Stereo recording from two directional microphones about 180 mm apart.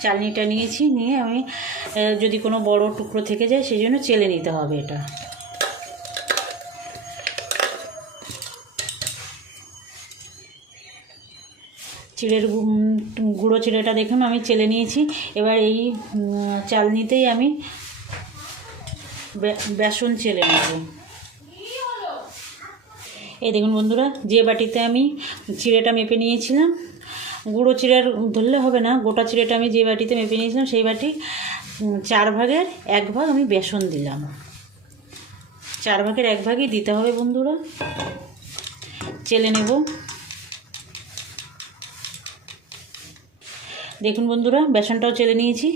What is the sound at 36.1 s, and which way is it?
A woman's voice, 50° right (ahead or behind).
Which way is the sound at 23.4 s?
35° right (ahead or behind).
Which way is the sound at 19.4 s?
50° right (ahead or behind).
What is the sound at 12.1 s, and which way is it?
Speech, 40° right (ahead or behind).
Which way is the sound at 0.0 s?
50° right (ahead or behind).